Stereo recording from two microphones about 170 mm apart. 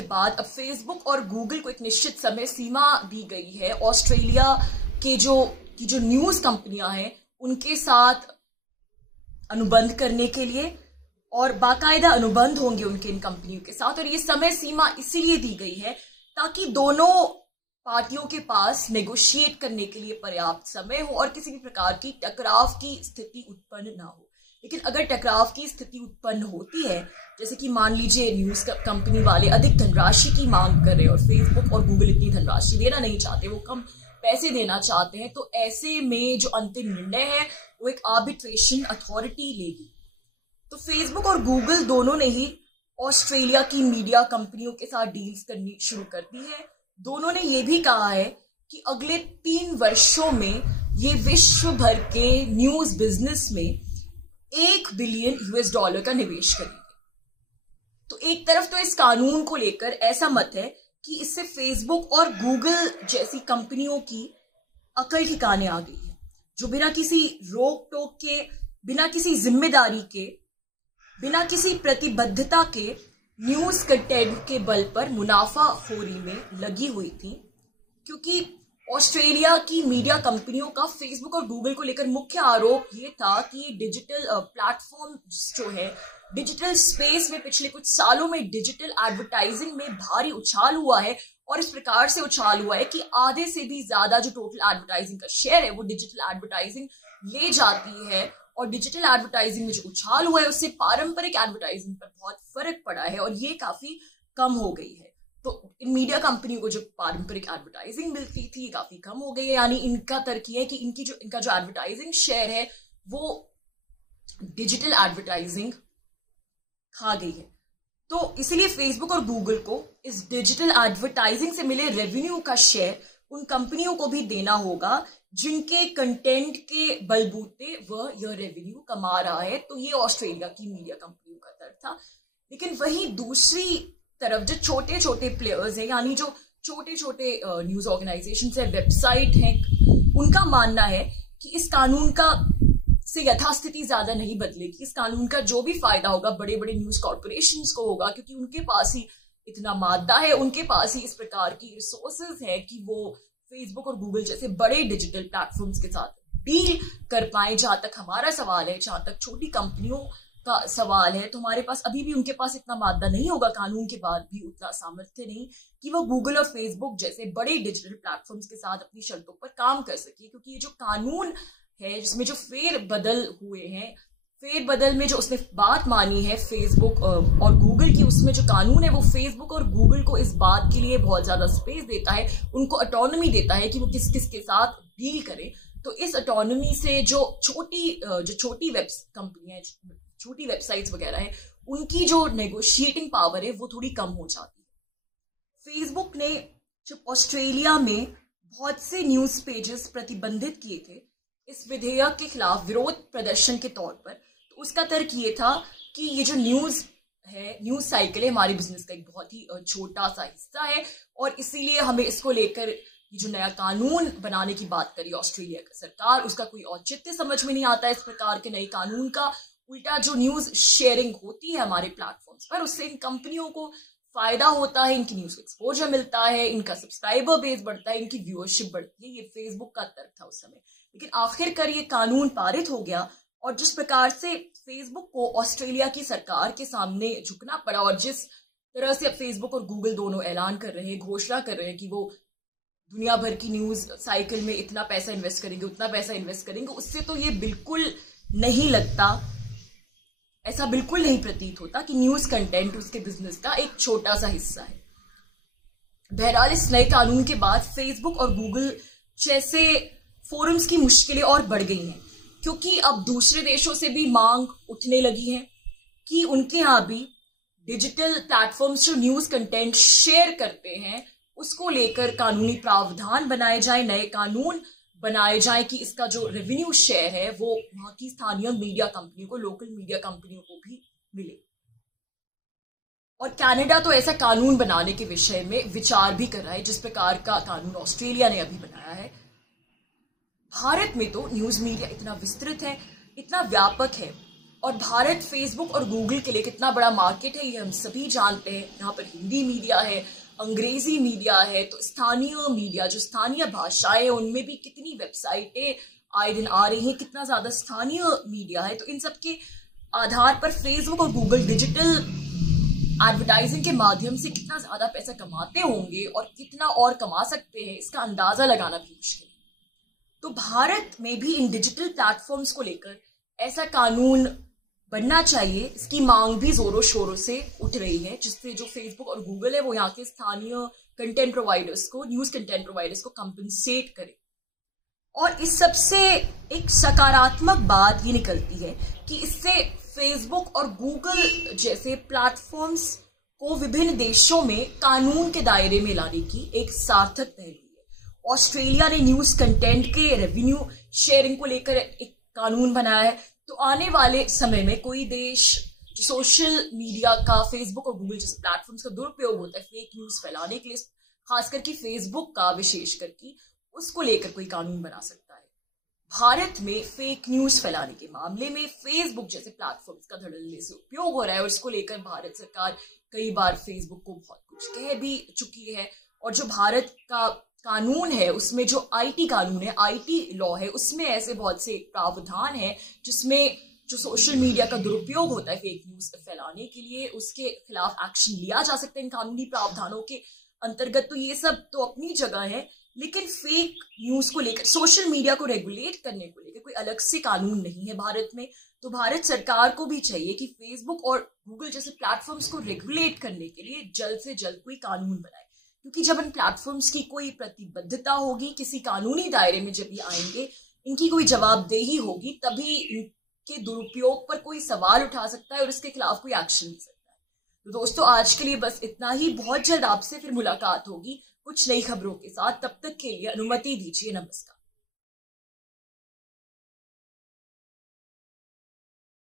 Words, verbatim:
बाद अब फेसबुक और गूगल को एक निश्चित समय सीमा दी गई है ऑस्ट्रेलिया के जो की जो न्यूज कंपनियां हैं उनके साथ अनुबंध करने के लिए, और बाकायदा अनुबंध होंगे उनके इन कंपनियों के साथ। और ये समय सीमा इसीलिए दी गई है ताकि दोनों पार्टियों के पास नेगोशिएट करने के लिए पर्याप्त समय हो और किसी भी प्रकार की टकराव की स्थिति उत्पन्न ना हो। लेकिन अगर टकराव की स्थिति उत्पन्न होती है, जैसे कि मान लीजिए न्यूज कंपनी वाले अधिक धनराशि की मांग कर रहे हैं और फेसबुक और गूगल इतनी धनराशि देना नहीं चाहते, वो कम पैसे देना चाहते हैं, तो ऐसे में जो अंतिम निर्णय है वो एक आर्बिट्रेशन अथॉरिटी लेगी। तो फेसबुक और गूगल दोनों ने ही ऑस्ट्रेलिया की मीडिया कंपनियों के साथ डील्स करनी शुरू कर दी है। दोनों ने ये भी कहा है कि अगले तीन वर्षों में ये विश्व भर के न्यूज बिजनेस में एक बिलियन यूएस डॉलर का निवेश करेंगे। तो एक तरफ तो इस कानून को लेकर ऐसा मत है कि इससे फेसबुक और गूगल जैसी कंपनियों की अकल ठिकाने आ गई है, जो बिना किसी रोक टोक के, बिना किसी जिम्मेदारी के, बिना किसी प्रतिबद्धता के न्यूज कंटेंट के बल पर मुनाफाखोरी में लगी हुई थी। क्योंकि ऑस्ट्रेलिया की मीडिया कंपनियों का फेसबुक और गूगल को लेकर मुख्य आरोप ये था कि ये डिजिटल प्लेटफॉर्म जो है, डिजिटल स्पेस में पिछले कुछ सालों में डिजिटल एडवर्टाइजिंग में भारी उछाल हुआ है, और इस प्रकार से उछाल हुआ है कि आधे से भी ज्यादा जो टोटल एडवर्टाइजिंग का शेयर है वो डिजिटल एडवर्टाइजिंग ले जाती है। और डिजिटल एडवर्टाइजिंग में जो उछाल हुआ है उससे पारंपरिक एडवर्टाइजिंग पर बहुत फर्क पड़ा है और ये काफी कम हो गई है। तो इन मीडिया कंपनियों को जो पारंपरिक एडवर्टाइजिंग मिलती थी काफी कम हो गई है। यानी इनका तर्क है कि इनकी जो इनका जो एडवर्टाइजिंग शेयर है वो डिजिटल एडवर्टाइजिंग खा गई है। तो इसीलिए फेसबुक और गूगल को इस डिजिटल एडवर्टाइजिंग से मिले रेवेन्यू का शेयर उन कंपनियों को भी देना होगा जिनके कंटेंट के बलबूते वह यह रेवेन्यू कमा रहा है। तो ये ऑस्ट्रेलिया की मीडिया कंपनियों का तर्क था। लेकिन वहीं दूसरी तरफ जो छोटे छोटे प्लेयर्स हैं, यानी जो छोटे छोटे न्यूज ऑर्गेनाइजेशंस है, वेबसाइट हैं, उनका मानना है कि इस कानून का से यथास्थिति ज्यादा नहीं बदलेगी। इस कानून का जो भी फायदा होगा बड़े बड़े न्यूज कॉर्पोरेशंस को होगा, क्योंकि उनके पास ही इतना मादा है, उनके पास ही इस प्रकार की रिसोर्सेज है कि वो फेसबुक और गूगल जैसे बड़े डिजिटल प्लेटफॉर्म्स के साथ डील कर पाए। जहां तक हमारा सवाल है, जहां तक छोटी कंपनियों का सवाल है, तो हमारे पास अभी भी उनके पास इतना मादा नहीं होगा, कानून के बाद भी उतना सामर्थ्य नहीं कि वो गूगल और फेसबुक जैसे बड़े डिजिटल प्लेटफॉर्म्स के साथ अपनी शर्तों पर काम कर सके। क्योंकि ये जो कानून है जिसमें जो फेर बदल हुए हैं, फेर बदल में जो उसने बात मानी है फेसबुक और गूगल की, उसमें जो कानून है वो फेसबुक और गूगल को इस बात के लिए बहुत ज्यादा स्पेस देता है, उनको ऑटोनॉमी देता है कि वो किस किस के साथ डील करें। तो इस ऑटोनॉमी से जो छोटी जो छोटी वेब कंपनियां, छोटी वेबसाइट्स वगैरह है, उनकी जो नेगोशिएटिंग पावर है वो थोड़ी कम हो जाती है। फेसबुक ने जब ऑस्ट्रेलिया में बहुत से न्यूज पेजेस प्रतिबंधित किए थे इस विधेयक के खिलाफ विरोध प्रदर्शन के तौर पर, तो उसका तर्क ये था कि ये जो न्यूज है, न्यूज साइकिल है, हमारे बिजनेस का एक बहुत ही छोटा सा हिस्सा है, और इसीलिए हमें इसको लेकर ये जो नया कानून बनाने की बात करी ऑस्ट्रेलिया की सरकार, उसका कोई औचित्य समझ में नहीं आता। इस प्रकार के नए कानून का उल्टा जो न्यूज शेयरिंग होती है हमारे प्लेटफॉर्म्स पर, उससे इन कंपनियों को फायदा होता है, इनकी न्यूज एक्सपोजर मिलता है, इनका सब्सक्राइबर बेस बढ़ता है, इनकी व्यूअरशिप बढ़ती है। ये फेसबुक का तर्क था उस समय, लेकिन आखिरकार ये कानून पारित हो गया और जिस प्रकार से फेसबुक को ऑस्ट्रेलिया की सरकार के सामने झुकना पड़ा और जिस तरह से अब फेसबुक और गूगल दोनों ऐलान कर रहे हैं, घोषणा कर रहे हैं कि वो दुनिया भर की न्यूज साइकिल में इतना पैसा इन्वेस्ट करेंगे, उतना पैसा इन्वेस्ट करेंगे, उससे तो ये बिल्कुल नहीं लगता, ऐसा बिल्कुल नहीं प्रतीत होता कि न्यूज कंटेंट उसके बिजनेस का एक छोटा सा हिस्सा है। बहरहाल इस नए कानून के बाद फेसबुक और गूगल जैसे फोरम्स की मुश्किलें और बढ़ गई हैं, क्योंकि अब दूसरे देशों से भी मांग उठने लगी है कि उनके यहाँ भी डिजिटल प्लेटफॉर्म्स जो न्यूज कंटेंट शेयर करते हैं उसको लेकर कानूनी प्रावधान बनाए जाए, नए कानून बनाए जाए कि इसका जो रेवेन्यू शेयर है वो वहां की स्थानीय मीडिया कंपनियों को, लोकल मीडिया कंपनियों को भी मिले। और कनाडा तो ऐसा कानून बनाने के विषय में विचार भी कर रहा है, जिस प्रकार का कानून ऑस्ट्रेलिया ने अभी बनाया है। भारत में तो न्यूज मीडिया इतना विस्तृत है, इतना व्यापक है, और भारत फेसबुक और गूगल के लिए कितना बड़ा मार्केट है ये हम सभी जानते हैं। यहाँ पर हिंदी मीडिया है, अंग्रेजी मीडिया है, तो स्थानीय मीडिया जो स्थानीय भाषाएं उनमें भी कितनी वेबसाइटें आए दिन आ रही हैं, कितना ज्यादा स्थानीय मीडिया है। तो इन सब के आधार पर फेसबुक और गूगल डिजिटल एडवर्टाइजिंग के माध्यम से कितना ज्यादा पैसा कमाते होंगे और कितना और कमा सकते हैं, इसका अंदाजा लगाना भी मुश्किल है। तो भारत में भी इन डिजिटल प्लेटफॉर्म्स को लेकर ऐसा कानून बनना चाहिए, इसकी मांग भी जोरों शोरों से उठ रही है, जिससे जो फेसबुक और गूगल है वो यहाँ के स्थानीय कंटेंट प्रोवाइडर्स को, न्यूज कंटेंट प्रोवाइडर्स को कंपनसेट करे। और इस सबसे एक सकारात्मक बात ये निकलती है कि इससे फेसबुक और गूगल जैसे प्लेटफॉर्म्स को विभिन्न देशों में कानून के दायरे में लाने की एक सार्थक पहल हुई है। ऑस्ट्रेलिया ने न्यूज कंटेंट के रेवेन्यू शेयरिंग को लेकर एक कानून बनाया है, तो आने वाले समय में कोई देश जो सोशल मीडिया का, फेसबुक और गूगल जैसे प्लेटफॉर्म्स का दुरुपयोग होता है फेक न्यूज फैलाने के लिए, खासकर कि फेसबुक का विशेष करके, उसको लेकर कोई कानून बना सकता है। भारत में फेक न्यूज फैलाने के मामले में फेसबुक जैसे प्लेटफॉर्म्स का धड़ल्ले से उपयोग हो रहा है और इसको लेकर भारत सरकार कई बार फेसबुक को बहुत कुछ कह भी चुकी है। और जो भारत का कानून है उसमें जो आईटी कानून है, आईटी लॉ है, उसमें ऐसे बहुत से प्रावधान है जिसमें जो सोशल मीडिया का दुरुपयोग होता है फेक न्यूज फैलाने के लिए, उसके खिलाफ एक्शन लिया जा सकता है इन कानूनी प्रावधानों के अंतर्गत। तो ये सब तो अपनी जगह है, लेकिन फेक न्यूज को लेकर, सोशल मीडिया को रेगुलेट करने को लेकर कोई अलग से कानून नहीं है भारत में। तो भारत सरकार को भी चाहिए कि फेसबुक और गूगल जैसे प्लेटफॉर्म्स को रेगुलेट करने के लिए जल्द से जल्द कोई कानून बनाए, क्योंकि जब इन प्लेटफॉर्म्स की कोई प्रतिबद्धता होगी, किसी कानूनी दायरे में जब ये आएंगे, इनकी कोई जवाबदेही होगी, तभी इनके दुरुपयोग पर कोई सवाल उठा सकता है और इसके खिलाफ कोई एक्शन ले सकता है। तो दोस्तों आज के लिए बस इतना ही, बहुत जल्द आपसे फिर मुलाकात होगी कुछ नई खबरों के साथ। तब तक के लिए अनुमति दीजिए, नमस्कार।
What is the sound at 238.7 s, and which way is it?
A woman's voice, 15° right (ahead or behind).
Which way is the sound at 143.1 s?
15° right (ahead or behind).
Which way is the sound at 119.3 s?
15° right (ahead or behind).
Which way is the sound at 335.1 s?
15° right (ahead or behind).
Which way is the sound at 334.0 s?
15° right (ahead or behind).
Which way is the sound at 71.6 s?
15° right (ahead or behind).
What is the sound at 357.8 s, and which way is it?
A woman's voice, 15° right (ahead or behind).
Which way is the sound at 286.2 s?
15° right (ahead or behind).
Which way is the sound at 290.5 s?
15° right (ahead or behind).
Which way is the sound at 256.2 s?
15° right (ahead or behind).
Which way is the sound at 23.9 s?
15° right (ahead or behind).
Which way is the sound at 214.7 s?
15° right (ahead or behind).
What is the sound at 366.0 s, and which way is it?
A woman's voice, 15° right (ahead or behind).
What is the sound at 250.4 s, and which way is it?
A woman's voice, 15° right (ahead or behind).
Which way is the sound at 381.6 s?
15° right (ahead or behind).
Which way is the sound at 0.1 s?
15° right (ahead or behind).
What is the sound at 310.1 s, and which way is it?
A woman's voice, 15° right (ahead or behind).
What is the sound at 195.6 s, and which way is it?
A woman's voice, 15° right (ahead or behind).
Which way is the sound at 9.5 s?
15° right (ahead or behind).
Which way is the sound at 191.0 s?
15° right (ahead or behind).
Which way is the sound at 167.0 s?
15° right (ahead or behind).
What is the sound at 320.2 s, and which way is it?
A woman's voice, 15° right (ahead or behind).